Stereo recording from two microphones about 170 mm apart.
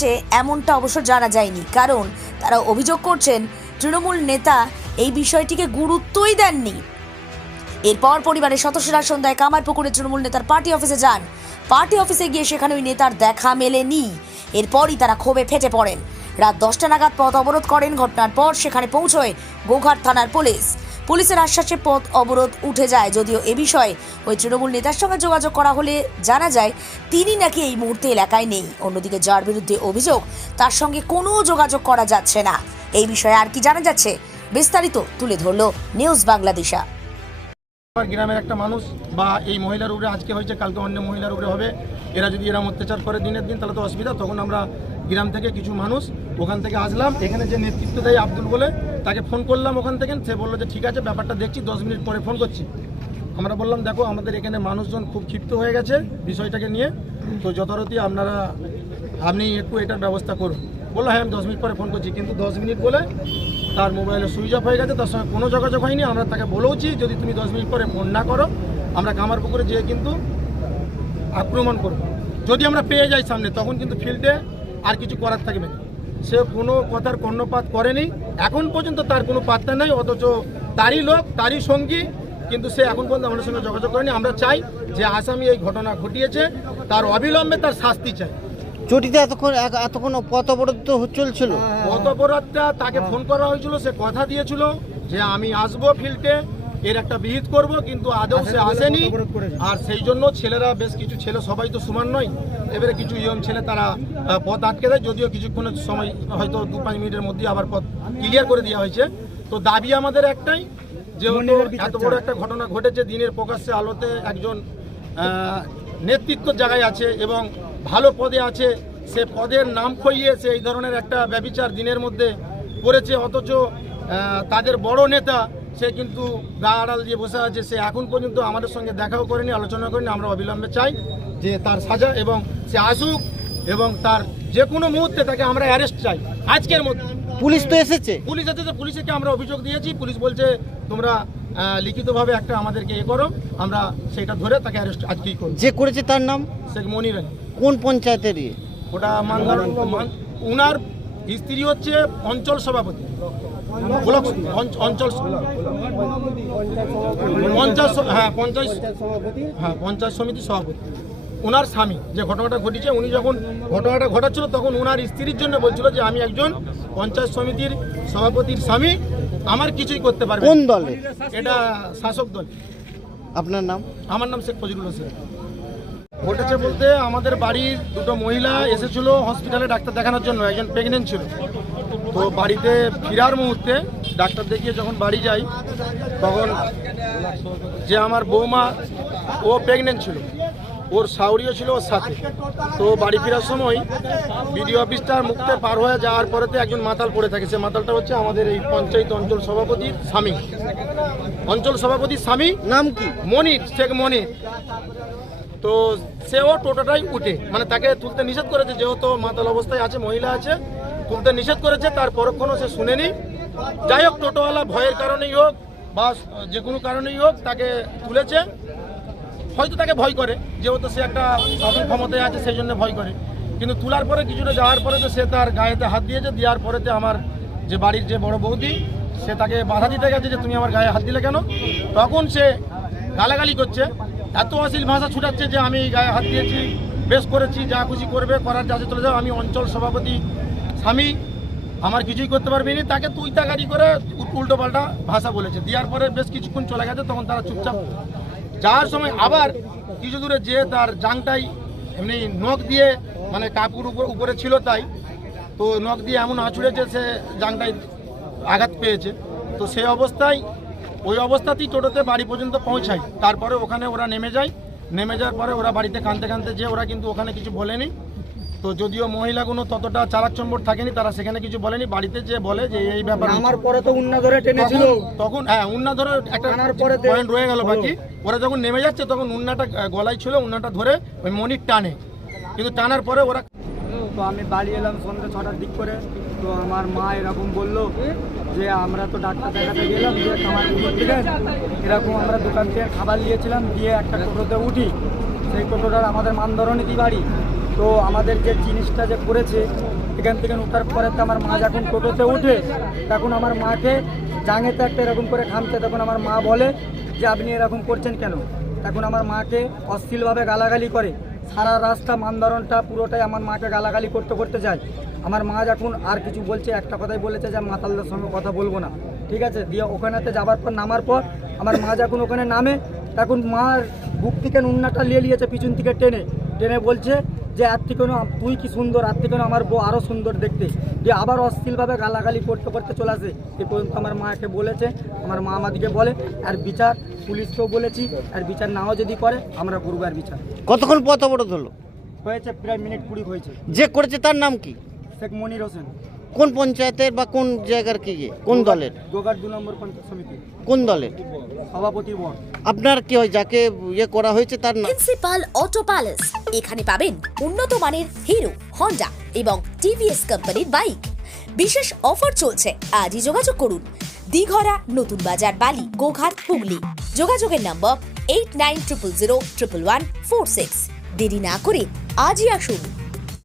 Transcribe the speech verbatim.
এমনটা অবশ্য জানা যায়নি, কারণ তারা অভিযোগ করছেন তৃণমূল নেতা এই বিষয়টিকে গুরুত্বই দেননি। এরপর পরিবারের সদস্যরা সন্ধ্যায় কামারপুকুরে তৃণমূল নেতার পার্টি অফিসে যান। পার্টি অফিসে গিয়ে সেখানে ওই নেতার দেখা মেলেনি। এরপরই তারা ক্ষোভে ফেটে পড়েন। রাত দশটা নাগাদ পথ অবরোধ করেন। ঘটনার পর সেখানে পৌঁছয় গোঘাট থানার পুলিশ। পুলিশের আশ্বাসে পথ অবরোধ উঠে যায়। যদিও এ বিষয়ে ওই তৃণমূল নেতার সঙ্গে যোগাযোগ করা হলে জানা যায় তিনি নাকি এই মুহূর্তে এলাকায় নেই। অন্যদিকে যার বিরুদ্ধে অভিযোগ তার সঙ্গে কোনো যোগাযোগ করা যাচ্ছে না। এই বিষয়ে আর কি জানা যাচ্ছে বিস্তারিত তুলে ধরল নিউজ বাংলাদেশা। গ্রামের একটা মানুষ বা এই মহিলার উপরে আজকে হয়েছে, কালকে অন্য মহিলার উপরে হবে। এরা যদি এরা অত্যাচার করে দিনের দিন তাহলে তো অসুবিধা। তখন আমরা গ্রাম থেকে কিছু মানুষ ওখান থেকে আসলাম। এখানে যে নেতৃত্ব দেয় আব্দুল বলে, তাকে ফোন করলাম ওখান থেকে। সে বললো যে ঠিক আছে, ব্যাপারটা দেখছি, দশ মিনিট পরে ফোন করছি। আমরা বললাম দেখো আমাদের এখানে মানুষজন খুব ক্ষিপ্ত হয়ে গেছে বিষয়টাকে নিয়ে, তো যথারীতি আপনারা আপনি একটু এটার ব্যবস্থা করুন। বললো হ্যাঁ আমি দশ মিনিট পরে ফোন করছি। কিন্তু দশ মিনিট বলে তার মোবাইলে সুইচ অফ হয়ে গেছে, তার সঙ্গে কোনো যোগাযোগ হয়নি। আমরা তাকে বলেওছি যদি তুমি দশ মিনিট পরে ফোন না করো আমরা কামারপুকুরে যেয়ে কিন্তু আক্রমণ করব। যদি আমরা পেয়ে যাই সামনে তখন কিন্তু ফিল্ডে আর কিছু করার থাকবে না। সে কোনো কথার কর্ণপাত করেনি, এখন পর্যন্ত তার কোনো পাত্তা নেই। অথচ তারই লোক, তারই সঙ্গী, কিন্তু সে এখন পর্যন্ত আমাদের সঙ্গে যোগাযোগ করেনি। আমরা চাই যে আসামি এই ঘটনা ঘটিয়েছে তার অবিলম্বে তার শাস্তি চাই। চটিতে এতক্ষণ এতক্ষণ পথ অবরোধ চলছিল। পথ অবরোধটা তাকে ফোন করা হয়েছিল, সে কথা দিয়েছিল যে আমি আসবো ফিল্ডে, এর একটা বিহিত করব, কিন্তু আদৌ সে আসেনি। আর সেই জন্য ছেলেরা, বেশ কিছু ছেলে, সবাই তো সমান নয়, এবারে কিছু ইয়ং ছেলে তারা পথ আটকে দেয়। যদিও কিছুক্ষণের সময় হয়তো দু পাঁচ মিনিটের মধ্যে আবার পথ ক্লিয়ার করে দেওয়া হয়েছে। তো দাবি আমাদের একটাই, যেহেতু এত বড় একটা ঘটনা ঘটেছে, দিনের প্রকাশ্যে আলোতে একজন নেতৃত্বের জায়গায় আছে এবং ভালো পদে আছে, সে পদের নাম খইয়ে সে এই ধরনের একটা ব্যভিচার দিনের মধ্যে করেছে। অথচ তাদের বড় নেতা সে কিন্তু গা আড়াল দিয়ে বসে আছে। সে এখন পর্যন্ত আমাদের সঙ্গে দেখাও করেনি, আলোচনা করেনি। আমরা অবিলম্বে চাই যে তার সাজা এবং সে আসুক এবং তার যে কোনো মুহূর্তে তাকে আমরা অ্যারেস্ট চাই আজকের মধ্যে। পুলিশ তো এসেছে, পুলিশ এসেছে, পুলিশকে আমরা অভিযোগ দিয়েছি। পুলিশ বলছে তোমরা লিখিতভাবে একটা আমাদেরকে এ করো, আমরা সেটা ধরে তাকে অ্যারেস্ট আজকেই করব। যে করেছে তার নাম শেখ মনির আলী। কোন পঞ্চায়েতের? ওটা মানদার। উনার স্ত্রী হচ্ছে অঞ্চল সভাপতি, ব্লক অঞ্চল পঞ্চায়েত, হ্যাঁ পঞ্চায়েত, হ্যাঁ পঞ্চায়েত সমিতির সভাপতি। ওনার স্বামী যে ঘটনাটা ঘটেছে, উনি যখন ঘটনাটা ঘটাচ্ছিল তখন ওনার স্ত্রীর জন্য বলছিল যে আমি একজন পঞ্চায়েত সমিতির সভাপতির স্বামী, আমার কিছুই করতে পারবে। কোন দলে? এটা শাসক দল। আপনার নাম? আমার নাম শেখ ফজলুল হোসেন। ঘটেছে বলতে আমাদের বাড়ির দুটো মহিলা এসেছিল হসপিটালে ডাক্তার দেখানোর জন্য, একজন প্রেগনেন্ট ছিল। তো বাড়িতে ফেরার মুহূর্তে ডাক্তার দেখিয়ে যখন বাড়ি যাই তখন যে আমার বৌমা, ও প্রেগনেন্ট ছিল, ওর শাওরিও ছিল ওর সাথে। তো বাড়ি ফেরার সময় বিডিও অফিসটার মুখতে পার হয়ে যাওয়ার পরেতে একজন মাতাল পড়ে থাকে। সে মাতালটা হচ্ছে আমাদের এই পঞ্চায়েত অঞ্চল সভাপতির স্বামী। অঞ্চল সভাপতির স্বামী নাম কি? মনির, শেখ মনির। তো সেও টোটোটাই উঠে, মানে তাকে তুলতে নিষেধ করেছে, যেহেতু মাতাল অবস্থায় আছে, মহিলা আছে, তুলতে নিষেধ করেছে। তার পরক্ষণও সে শুনেনি। যাই হোক, টোটোওয়ালা ভয়ের কারণেই হোক বা যে কোনো কারণেই হোক তাকে তুলেছে। হয়তো তাকে ভয় করে, যেহেতু সে একটা শাসন ক্ষমতায় আছে, সেই জন্য ভয় করে। কিন্তু তোলার পরে কিছুটা যাওয়ার পরে তো সে তার গায়েতে হাত দিয়েছে। দেওয়ার পরেতে আমার যে বাড়ির যে বড় বৌদি, সে তাকে বাধা দিতে গেছে যে তুমি আমার গায়ে হাত দিলে কেন। তখন সে গালাগালি করছে, এত অশ্লীল ভাষা ছুটাচ্ছে যে আমি গায়ে হাত দিয়েছি, বেশ করেছি, যা খুশি করবে করার যাচ্ছে চলে যাও, আমি অঞ্চল সভাপতি স্বামী, আমার কিছুই করতে পারবি না। তাকে তুই তাগাড়ি করে উল্টো পাল্টা ভাষা বলেছে। দেওয়ার পরে বেশ কিছুক্ষণ চলে গেছে। তখন তারা চুপচাপ যাওয়ার সময় আবার কিছু দূরে যে তার জাংটাই এমনি নখ দিয়ে, মানে কাপড় উপর উপরে ছিল তাই, তো নখ দিয়ে এমন আঁচড়েছে সে জাংটাই আঘাত পেয়েছে। তো সেই অবস্থায় ওই অবস্থাতেই টোটোতে বাড়ি পর্যন্ত পৌঁছায়। তারপরে ওখানে ওরা নেমে যায়। নেমে যাওয়ার পরে ওরা বাড়িতে কাঁদতে কাঁদতে যে ওরা কিন্তু ওখানে কিছু বলেনি। তো যদিও মহিলাগুলো ততটা চালাকচম্বর থাকেনি, তারা সেখানে কিছু বলেনি। বাড়িতে যে বলে যে এই ব্যাপার, আমার পরে তো উন্না ধরে টেনেছিল, তখন হ্যাঁ উন্না ধরে একটা পয়েন্ট রয়ে গেল বাকি। ওরা যখন নেমে যাচ্ছে তখন উন্নাটা গলায় ছিল, উন্নাটা ধরে ওই মনির টানে, কিন্তু টানার পরে ওরা। তো আমি বাড়ি এলাম সন্ধ্যে ছটার দিক করে। তো আমার মা এরকম বললো যে আমরা তো ডাক্তার দেখাতে গেলাম, যে খাবার দিলেন এরকম আমরা দোকান থেকে খাবার নিয়েছিলাম, দিয়ে একটা টোটোতে উঠি। সেই টোটোটার আমাদের মানধরনীতি বাড়ি। তো আমাদের যে জিনিসটা যে করেছে, এখান থেকে ওঠার পরে তো আমার মা যখন টোটোতে উঠে, তখন আমার মাকে জাঙেতে একটা এরকম করে খামছে। তখন আমার মা বলে যে আপনি এরকম করছেন কেন। তখন আমার মাকে অশ্লীলভাবে গালাগালি করে। সারা রাস্তা মানধরনটা পুরোটাই আমার মাকে গালাগালি করতে করতে যায়। আমার মা যখন আর কিছু বলছে, একটা কথাই বলেছে যে মাতালদের সঙ্গে কথা বলবো না, ঠিক আছে। দিয়ে ওখানেতে যাবার পর নামার পর আমার মা যখন ওখানে নামে, তখন মার বুক থেকে নুন্নাটা নিয়ে নিয়েছে পিছন থেকে টেনে টেনে বলছে যে আর থেকে তুই কি সুন্দর, আর থেকে আমার বউ আরও সুন্দর দেখতে। যে আবার অশ্লীলভাবে গালাগালি করতে করতে চলে আসে। এ পর্যন্ত আমার মাকে বলেছে, আমার মা আমাদেরকে বলে আর বিচার পুলিশকেও বলেছি, আর বিচার নাও যদি করে আমরা করবো আর বিচার। কতক্ষণ পথ অবরোধ হলো? হয়েছে প্রায় মিনিট কুড়ি হয়েছে। যে করেছে তার নাম কি? শেখ মনির হোসেন। কোন পঞ্চায়েতের বা কোন জায়গার কি, কোন দলের? গোঘাট দু নম্বর পঞ্চায়েত সমিতি। কোন দলের সভাপতি? আপনার কি হয় যাকে ইয়ে করা হয়েছে তার নাম? Principal auto palace. এখানে পাবেন উন্নত মানের হিরো, হন্ডা এবং টিভিএস কোম্পানির বাইক। বিশেষ অফার চলছে, আজই যোগাযোগ করুন। দিঘরা, নতুন বাজার, বালি, গোঘাট, হুগলি। যোগাযোগের number eight nine triple zero triple one four six. দেরি না করে আজই আসুন।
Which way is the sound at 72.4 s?
5° left (ahead or behind).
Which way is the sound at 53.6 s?
5° left (ahead or behind).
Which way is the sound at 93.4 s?
5° left (ahead or behind).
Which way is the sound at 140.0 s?
5° left (ahead or behind).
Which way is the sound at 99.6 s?
5° left (ahead or behind).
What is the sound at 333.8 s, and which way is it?
A man's voice, 10° left (ahead or behind).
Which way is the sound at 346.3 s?
5° left (ahead or behind).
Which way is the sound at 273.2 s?
90° left.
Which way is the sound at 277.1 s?
5° left (ahead or behind).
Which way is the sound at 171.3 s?
10° left (ahead or behind).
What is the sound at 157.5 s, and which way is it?
A man's voice, 5° left (ahead or behind).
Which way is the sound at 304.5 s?
35° left (ahead or behind).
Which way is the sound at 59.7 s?
5° left (ahead or behind).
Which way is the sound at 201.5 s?
Centre (ahead or behind).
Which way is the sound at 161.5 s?
5° left (ahead or behind).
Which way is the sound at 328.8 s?
10° left (ahead or behind).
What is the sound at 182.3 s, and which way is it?
Speech, 5° left (ahead or behind).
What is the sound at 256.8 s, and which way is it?
Speech, 5° left (ahead or behind).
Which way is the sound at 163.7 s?
5° left (ahead or behind).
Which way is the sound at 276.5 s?
90° left.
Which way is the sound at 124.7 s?
5° left (ahead or behind).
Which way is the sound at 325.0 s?
35° left (ahead or behind).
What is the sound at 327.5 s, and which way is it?
Speech, 10° left (ahead or behind).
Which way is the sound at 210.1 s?
5° left (ahead or behind).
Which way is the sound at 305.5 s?
5° left (ahead or behind).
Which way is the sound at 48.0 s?
Centre (ahead or behind).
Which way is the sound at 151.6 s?
5° left (ahead or behind).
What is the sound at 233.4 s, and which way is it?
Speech, 5° left (ahead or behind).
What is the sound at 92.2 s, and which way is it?
Speech, 10° left (ahead or behind).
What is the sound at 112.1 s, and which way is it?
Speech, 10° left (ahead or behind).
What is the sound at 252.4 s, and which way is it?
Speech, 10° left (ahead or behind).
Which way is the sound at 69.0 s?
5° left (ahead or behind).